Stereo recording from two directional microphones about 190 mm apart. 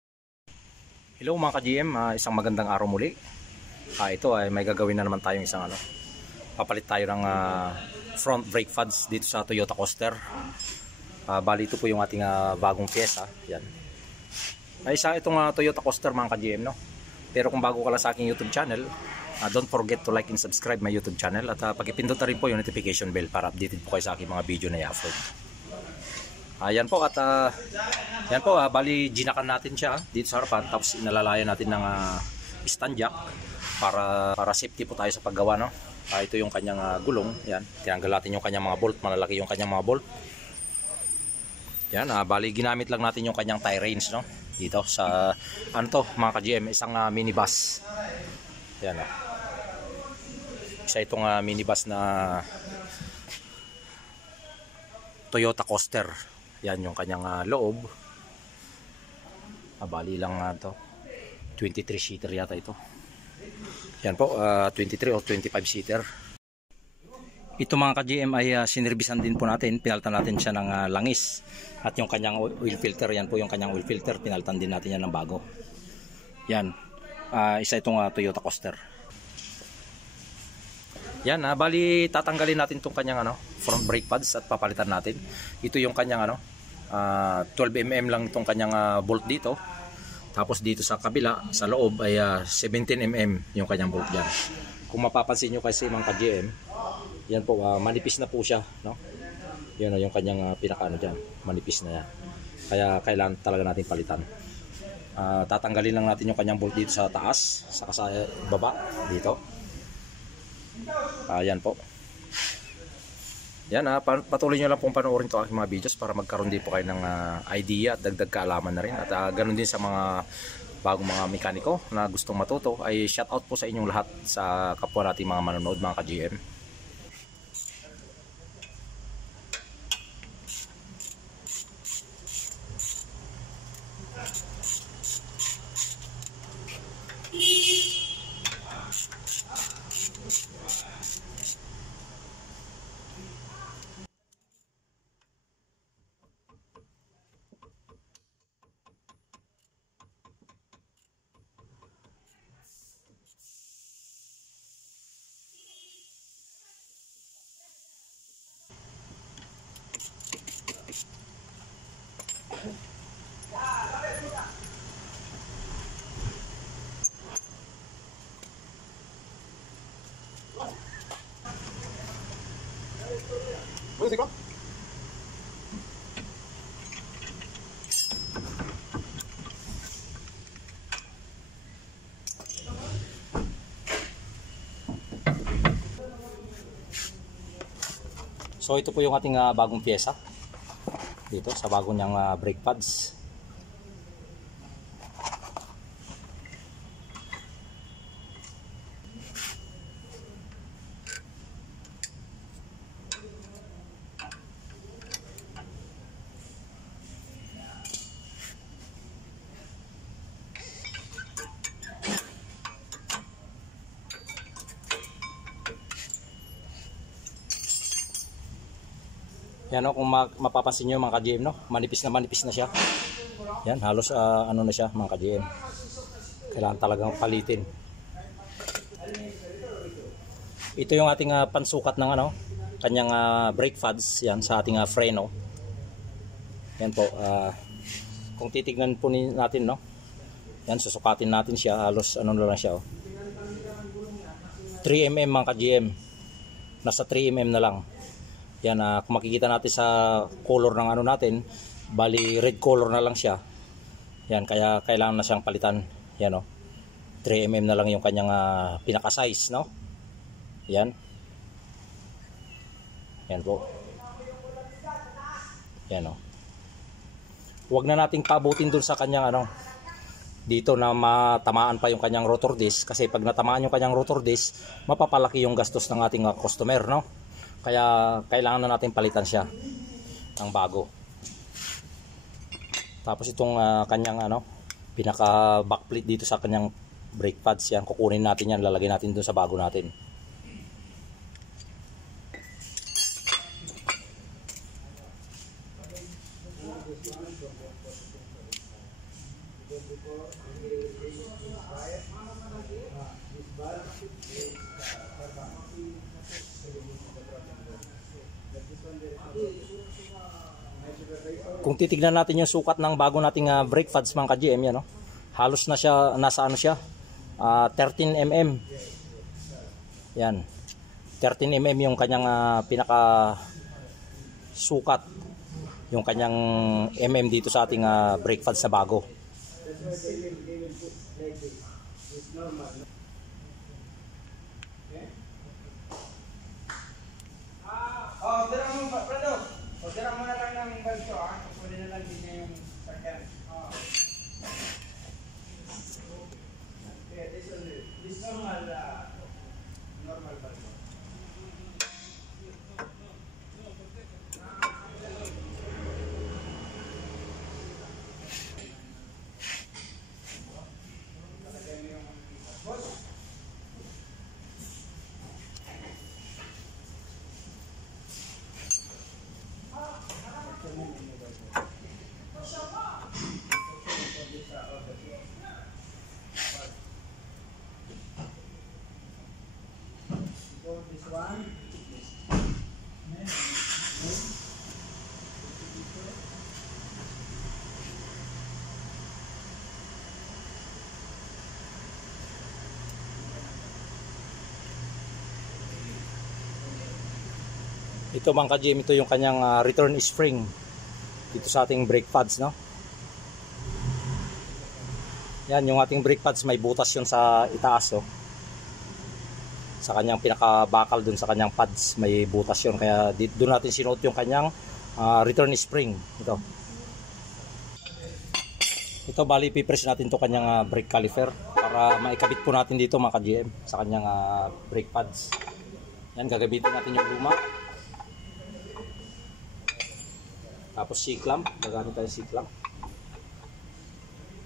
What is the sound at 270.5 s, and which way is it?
Speech, 20° left (ahead or behind).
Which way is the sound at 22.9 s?
5° right (ahead or behind).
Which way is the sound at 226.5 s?
25° left (ahead or behind).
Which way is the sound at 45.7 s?
5° right (ahead or behind).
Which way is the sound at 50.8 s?
10° right (ahead or behind).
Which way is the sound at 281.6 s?
45° left (ahead or behind).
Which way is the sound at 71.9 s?
10° left (ahead or behind).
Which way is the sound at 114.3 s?
5° right (ahead or behind).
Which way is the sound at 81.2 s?
5° right (ahead or behind).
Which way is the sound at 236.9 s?
45° left (ahead or behind).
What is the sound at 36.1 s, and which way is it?
Speech, 5° left (ahead or behind).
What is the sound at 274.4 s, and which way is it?
A man's voice, 20° left (ahead or behind).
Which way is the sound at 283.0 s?
25° left (ahead or behind).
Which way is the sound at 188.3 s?
25° left (ahead or behind).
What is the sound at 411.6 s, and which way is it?
Speech, 15° left (ahead or behind).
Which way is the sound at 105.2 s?
35° left (ahead or behind).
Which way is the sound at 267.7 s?
25° left (ahead or behind).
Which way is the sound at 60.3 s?
5° left (ahead or behind).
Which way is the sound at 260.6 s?
25° left (ahead or behind).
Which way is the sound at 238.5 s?
35° left (ahead or behind).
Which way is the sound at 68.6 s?
10° right (ahead or behind).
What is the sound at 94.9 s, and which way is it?
Speech, 15° left (ahead or behind).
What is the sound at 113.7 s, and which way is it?
Speech, centre (ahead or behind).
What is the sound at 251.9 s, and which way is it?
Speech, 30° left (ahead or behind).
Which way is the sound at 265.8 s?
25° left (ahead or behind).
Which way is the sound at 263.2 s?
25° left (ahead or behind).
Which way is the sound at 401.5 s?
15° left (ahead or behind).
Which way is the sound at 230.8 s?
25° left (ahead or behind).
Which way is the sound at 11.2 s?
10° right (ahead or behind).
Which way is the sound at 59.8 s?
15° right (ahead or behind).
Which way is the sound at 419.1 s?
30° left (ahead or behind).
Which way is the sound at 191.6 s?
20° left (ahead or behind).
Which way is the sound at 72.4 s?
20° left (ahead or behind).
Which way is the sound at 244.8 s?
25° left (ahead or behind).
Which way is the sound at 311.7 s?
25° left (ahead or behind).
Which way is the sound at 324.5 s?
20° left (ahead or behind).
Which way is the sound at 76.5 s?
Centre (ahead or behind).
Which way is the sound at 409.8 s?
20° left (ahead or behind).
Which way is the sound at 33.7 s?
10° left (ahead or behind).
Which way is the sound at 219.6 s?
20° left (ahead or behind).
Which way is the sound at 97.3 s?
35° left (ahead or behind).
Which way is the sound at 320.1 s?
20° left (ahead or behind).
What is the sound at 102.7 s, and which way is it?
Speech, 35° left (ahead or behind).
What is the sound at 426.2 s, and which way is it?
Speech, 30° left (ahead or behind).